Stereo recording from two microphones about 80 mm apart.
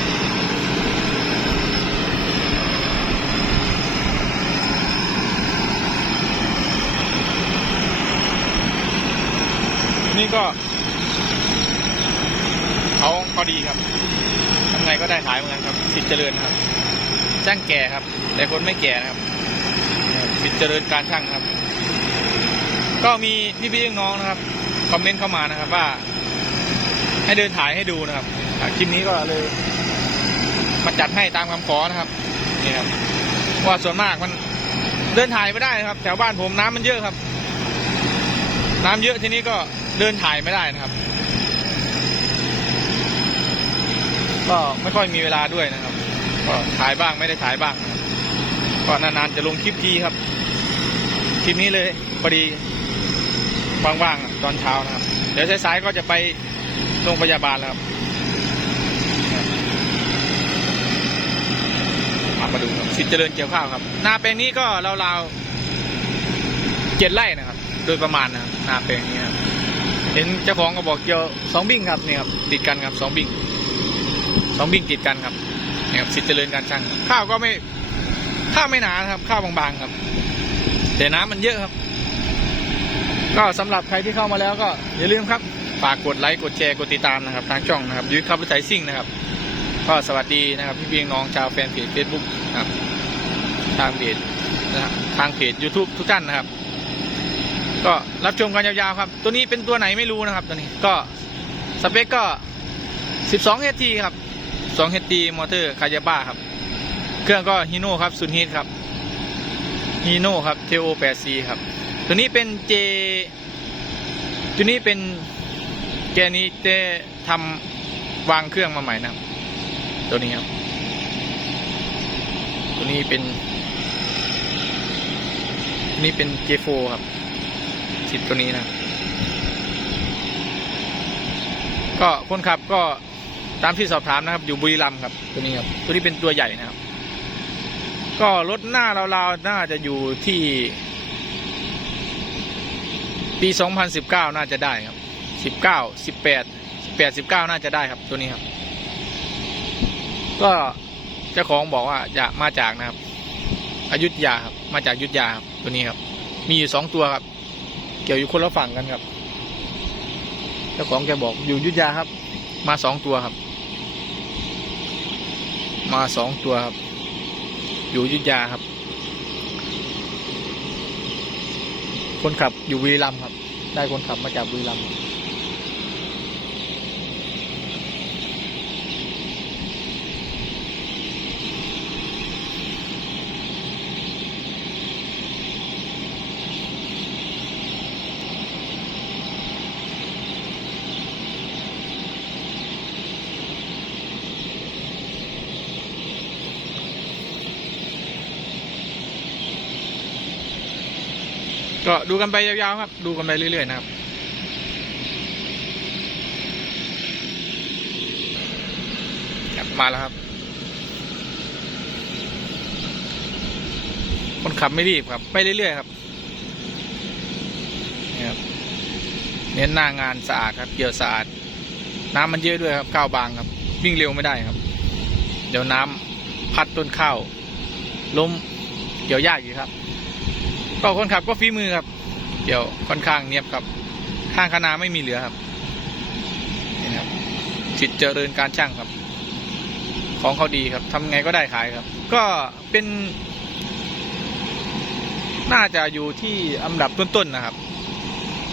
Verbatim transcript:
นี่ก็เขาก็ดีครับทำไงก็ได้ขายเหมือนกันครับสิทธิ์เจริญครับช่างแก่ครับแต่คนไม่แก่นะครับสิทธิ์เจริญการช่างครับก็มีพี่ๆน้องนะครับคอมเมนต์เข้ามานะครับว่าให้เดินถ่ายให้ดูนะครับคลิปนี้ก็เลยมาจัดให้ตามคำขอนะครับนี่ครับว่าส่วนมากมันเดินถ่ายไม่ได้ครับแถวบ้านผมน้ำมันเยอะครับน้ำเยอะทีนี้ก็เดินถ่ายไม่ได้นะครับก็ไม่ค่อยมีเวลาด้วยนะครับก็ถ่ายบ้างไม่ได้ถ่ายบ้างก็นานๆจะลงคลิปทีครับคลิปนี้เลยพอดีว่างๆตอนเช้านะครับเดี๋ยวสายๆก็จะไปโรงพยาบาลแล้วครับมาดูครับสิทธิ์เจริญเกี่ยวข้าวครับนาแปลงนี้ก็ราวๆเจ็ดไร่นะครับโดยประมาณนะครับนาแปลงนี้ครับเห็นเจ้าของก็บอกเกี่ยวสองบิ่งครับนี่ครับติดกันครับสองบิ่งสองบิ่งติดกันครับนี่ครับสิทธิ์เจริญการช่างข้าวก็ไม่ข้าวไม่หนาครับข้าวบางๆครับแต่น้ำมันเยอะครับก็สำหรับใครที่เข้ามาแล้วก็อย่าลืมครับฝากกดไลค์กดแชร์กดติดตามนะครับทางช่องนะครับยุ้ยขับรถไถซิ่งนะครับก็สวัสดีนะครับพี่พี่น้องชาวแฟนเพจ เฟซบุ๊ก นะครับทางเพจนะครับทางเพจ ยูทูบ ทุกท่านนะครับก็รับชมกันยาวๆครับตัวนี้เป็นตัวไหนไม่รู้นะครับตัวนี้ก็สเปคก็สิบสอง เอช ที ครับสอง เอช ที มอเตอร์คายาบ้าครับเครื่องก็ฮีโน่ครับซุนฮีทครับฮีโน่ครับ ที โอ แปด ซี ครับตัวนี้เป็น J ตัวนี้เป็นแกนี้จะทำวางเครื่องมาใหม่นะครับตัวนี้ครับตัวนี้เป็นตัวนี้เป็น เจ โฟร์ ครับสิบตัวนี้นะก็คนขับก็ตามที่สอบถามนะครับอยู่บุรีรัมย์ครับตัวนี้ครับตัวนี้เป็นตัวใหญ่นะครับก็รถหน้าราวๆน่าจะอยู่ที่ปีสองพันสิบเก้าน่าจะได้ครับสิบเก้า สิบแปด สิบแปด สิบเก้าน่าจะได้ครับตัวนี้ครับก็เจ้าของบอกว่าจะมาจากนะครับอยุธยาครับมาจากอยุธยาครับตัวนี้ครับมีอยู่สองตัวครับเกี่ยวอยู่คนละฝั่งกันครับเจ้าของแกบอกอยู่อยุธยาครับมาสองตัวครับมาสองตัวครับอยู่อยุธยาครับคนขับอยู่บุรีรัมย์ครับได้คนขับมาจากบุรีรัมย์ก็ดูกันไปยาวๆครับดูกันไปเรื่อยๆนะครับมาแล้วครับคนขับไม่รีบครับไปเรื่อยๆครับนี่ครับเน้นหน้างานสะอาดครับเกี่ยวสะอาดน้ำมันเยอะด้วยครับข้าวบางครับวิ่งเร็วไม่ได้ครับเดี๋ยวน้ำพัดต้นข้าวล้มเกี่ยวยากอยู่ครับก็คนขับก็ฝีมือครับเกี่ยวค่อนข้างเนียบครับข้างคณาไม่มีเหลือครับนี่ครับสิทธิ์เจริญการช่างครับของเขาดีครับทำไงก็ได้ขายครับก็เป็นน่าจะอยู่ที่อันดับต้นๆนะครับ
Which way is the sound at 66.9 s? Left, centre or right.
Centre.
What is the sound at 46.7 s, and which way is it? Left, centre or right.
Speech, centre.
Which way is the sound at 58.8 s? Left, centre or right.
Centre.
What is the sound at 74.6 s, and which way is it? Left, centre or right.
Speech, centre.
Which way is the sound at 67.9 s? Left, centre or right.
Centre.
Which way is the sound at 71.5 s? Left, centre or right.
Left.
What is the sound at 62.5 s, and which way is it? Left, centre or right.
Speech, centre.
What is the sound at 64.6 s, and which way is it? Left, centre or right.
Speech, centre.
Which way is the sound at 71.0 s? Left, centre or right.
Left.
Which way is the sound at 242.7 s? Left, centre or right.
Left.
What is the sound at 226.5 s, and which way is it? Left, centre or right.
Speech, centre.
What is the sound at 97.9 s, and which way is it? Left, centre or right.
Speech, centre.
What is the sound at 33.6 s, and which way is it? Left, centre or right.
A man's voice, centre.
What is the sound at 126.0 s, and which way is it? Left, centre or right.
Speech, left.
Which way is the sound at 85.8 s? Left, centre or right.
Centre.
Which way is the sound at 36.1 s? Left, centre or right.
Centre.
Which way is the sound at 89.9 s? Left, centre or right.
Centre.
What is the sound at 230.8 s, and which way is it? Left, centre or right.
Speech, centre.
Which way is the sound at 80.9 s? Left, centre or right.
Centre.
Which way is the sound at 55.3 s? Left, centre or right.
Centre.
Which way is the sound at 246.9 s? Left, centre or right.
Centre.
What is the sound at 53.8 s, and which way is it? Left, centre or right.
Speech, centre.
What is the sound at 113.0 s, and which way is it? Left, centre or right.
Vehicle, centre.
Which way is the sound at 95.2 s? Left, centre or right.
Centre.